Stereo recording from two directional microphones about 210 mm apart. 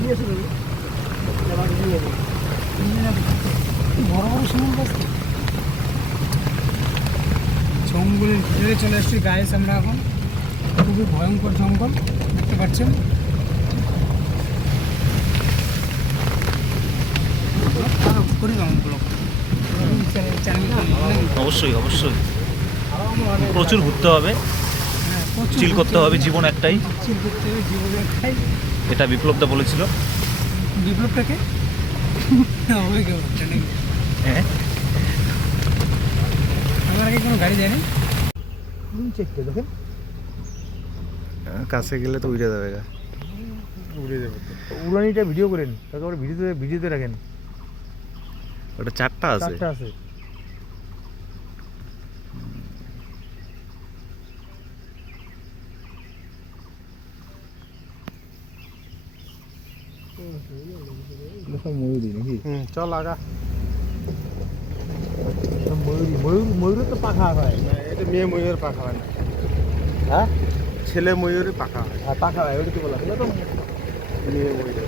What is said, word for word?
বড় বড় শিমুল গাছ জঙ্গলের ভিতরে চলে এসেছি গাইস আমরা এখন খুবই ভয়ঙ্কর জঙ্গল দেখতে পাচ্ছেন অবশ্যই অবশ্যই প্রচুর ঘুরতে হবে চিল করতে হবে জীবন একটাই চিল করতে হবে জীবন একটাই এটা বিপ্লবদা বলেছিল বিপ্লবটাকে হ্যাঁ আমার আগে কোনো গাড়ি যায়নি চেকটা দেখেন কাছে গেলে তো উড়ে যাবে উড়ে যাবে উড়ানিটা ভিডিও করেন তারপরে ভিডিওতে ভিডিওতে রাখেন ওটা চারটা আছে চারটা আছে ময়ূরী নাকি হুম চল আগা ময়ূরী ময়ূর ময়ূরের তো পাখা হয় না এটা মেয়ে ময়ূরের পাখা হয় না হ্যাঁ ছেলে ময়ূরের পাখা হয় হ্যাঁ পাখা হয় ওটা কি বলা এটা তো মেয়ে ময়ূর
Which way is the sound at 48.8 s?
5° left (ahead or behind).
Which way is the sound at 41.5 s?
5° right (ahead or behind).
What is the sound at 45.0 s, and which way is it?
Speech, 5° left (ahead or behind).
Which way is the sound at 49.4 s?
20° left (ahead or behind).